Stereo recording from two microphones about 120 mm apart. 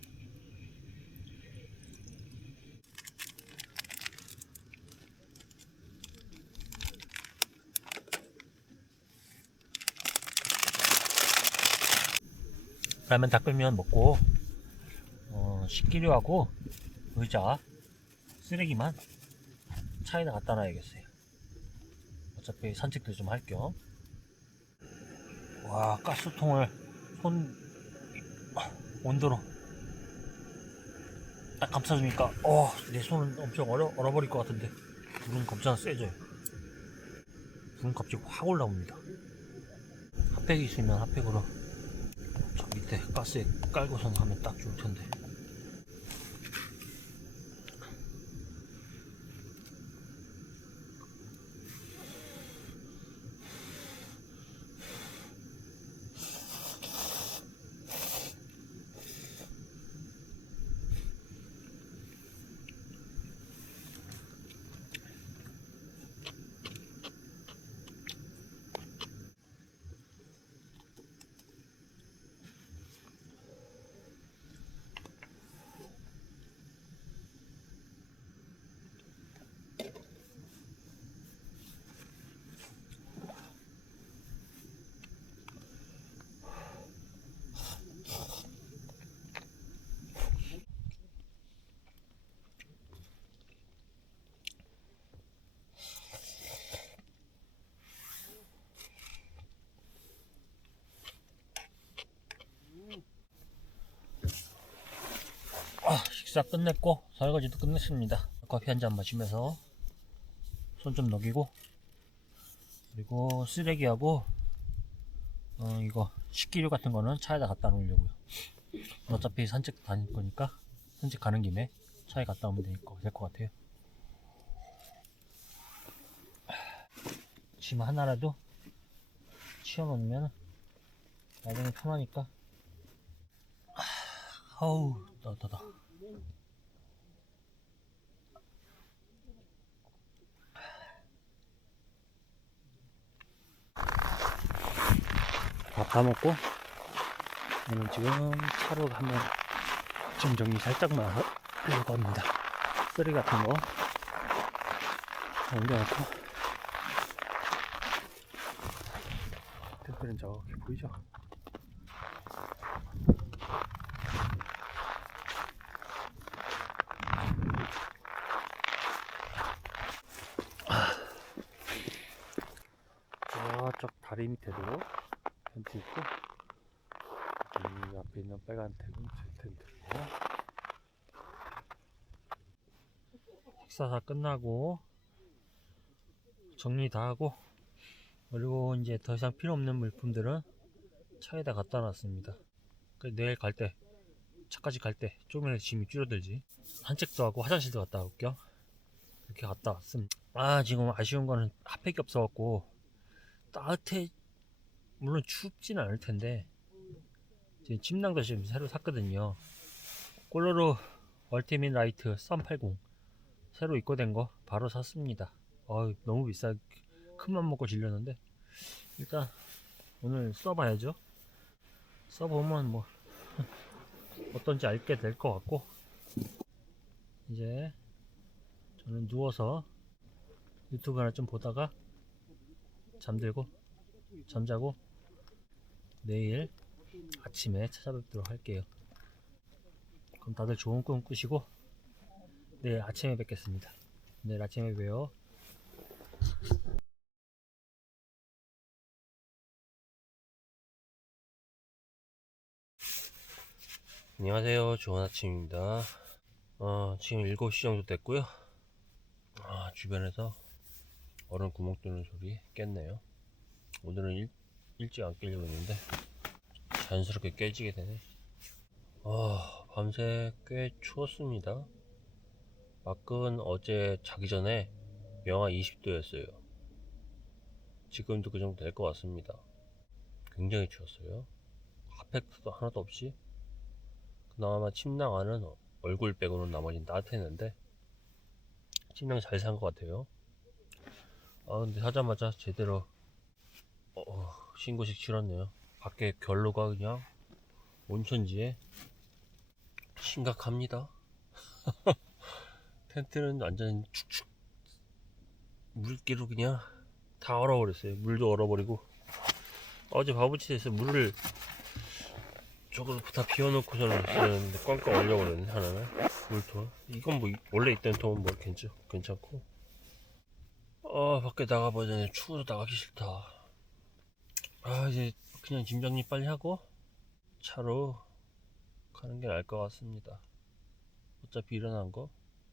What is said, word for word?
라면 다 끓면 먹고 어, 식기류하고 의자 쓰레기만 차에다 갖다 놔야겠어요. 어차피 산책도 좀 할 겸. 와, 가스통을 손 온도로 딱 감싸주니까 어, 내 손은 엄청 얼어, 얼어버릴 것 같은데 불은 겁나 세져요. 불은 갑자기 확 올라옵니다. 핫팩이 있으면 핫팩으로 저 밑에 가스에 깔고선 하면 딱 좋을 텐데. 아, 식사 끝냈고 설거지도 끝냈습니다. 커피 한잔 마시면서 손 좀 녹이고, 그리고 쓰레기하고 어, 이거 식기류 같은 거는 차에다 갖다 놓으려고요. 어차피 산책 다닐 거니까 산책 가는 김에 차에 갖다 오면 될 것 같아요. 짐 하나라도 치워놓으면 나중에 편하니까. 아우, 따뜻하다. 밥 다 먹고 오늘 지금 차로 한번 짐 정리 살짝만 하려고 합니다. 쓰레기 같은 거 옮겨놓고, 댓글은 저렇게 보이죠? 저쪽 다리 밑에도 텐트 있고, 이 앞에 있는 빨간 텐트고, 식사 다 끝나고 정리 다 하고, 그리고 이제 더 이상 필요 없는 물품들은 차에다 갖다 놨습니다. 내일 갈 때, 차까지 갈 때 조금이라도 짐이 줄어들지. 산책도 하고 화장실도 갔다 올게요. 이렇게 갔다 왔습니다. 아, 지금 아쉬운 거는 핫팩이 없어갖고 따뜻해. 물론 춥지는 않을 텐데 지금 침낭도 지금 새로 샀거든요. 꼴로로 얼티밋 라이트 삼백팔십 새로 입고된 거 바로 샀습니다. 어이, 너무 비싸. 큰맘 먹고 질렸는데 일단 오늘 써봐야죠. 써보면 뭐 어떤지 알게 될 것 같고, 이제 저는 누워서 유튜브 하나 좀 보다가 잠들고 잠자고 내일 아침에 찾아뵙도록 할게요. 그럼 다들 좋은 꿈 꾸시고 내일 아침에 뵙겠습니다. 내일 아침에 봬요. 안녕하세요, 좋은 아침입니다. 어, 지금 일곱 시 정도 됐고요. 아, 주변에서 얼음 구멍 뚫는 소리 깼네요. 오늘은 일, 일찍 안 깨려고 했는데 자연스럽게 깨지게 되네. 아, 밤새 꽤 추웠습니다. 밖은 어제 자기 전에 영하 이십 도였어요. 지금도 그 정도 될 것 같습니다. 굉장히 추웠어요. 핫팩도 하나도 없이 그나마 침낭 안은 얼굴 빼고는 나머지는 따뜻했는데 침낭 잘 산 것 같아요. 아, 근데 사자마자 제대로 어, 어, 신고식 치렀네요. 밖에 결로가 그냥 온천지에 심각합니다. 텐트는 완전 축축 물기로 그냥 다 얼어버렸어요. 물도 얼어버리고 어제 바보짓에서 물을 저걸 다 비워놓고서는 쓰는데 꽝꽝 얼려버렸네. 하나는 물통. 이건 뭐 원래 있던 통은 뭐 괜찮, 괜찮고. 아, 밖에 나가보자. 추워서 나가기 싫다. 아, 이제 그냥 짐 정리 빨리 하고 차로 가는 게 나을 것 같습니다. 어차피 일어난 거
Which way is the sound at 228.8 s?
10° right (ahead or behind).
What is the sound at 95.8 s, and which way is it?
Filing, 10° right (ahead or behind).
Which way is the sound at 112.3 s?
Centre (ahead or behind).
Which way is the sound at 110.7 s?
Centre (ahead or behind).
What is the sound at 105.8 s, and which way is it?
Speech, centre (ahead or behind).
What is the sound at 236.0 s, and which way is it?
Speech, 5° right (ahead or behind).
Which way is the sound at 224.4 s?
5° right (ahead or behind).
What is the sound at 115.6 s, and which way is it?
Speech, centre (ahead or behind).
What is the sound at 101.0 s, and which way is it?
Tick-tock, 10° right (ahead or behind).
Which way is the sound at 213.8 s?
5° right (ahead or behind).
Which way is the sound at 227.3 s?
5° right (ahead or behind).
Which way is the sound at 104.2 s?
20° right (ahead or behind).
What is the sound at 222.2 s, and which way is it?
Speech, 15° right (ahead or behind).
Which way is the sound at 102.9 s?
5° right (ahead or behind).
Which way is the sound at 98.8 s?
15° right (ahead or behind).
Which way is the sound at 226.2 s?
20° right (ahead or behind).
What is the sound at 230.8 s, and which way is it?
Speech, 5° right (ahead or behind).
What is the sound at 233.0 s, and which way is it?
Speech, 5° right (ahead or behind).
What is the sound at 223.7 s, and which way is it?
Dog, 20° right (ahead or behind).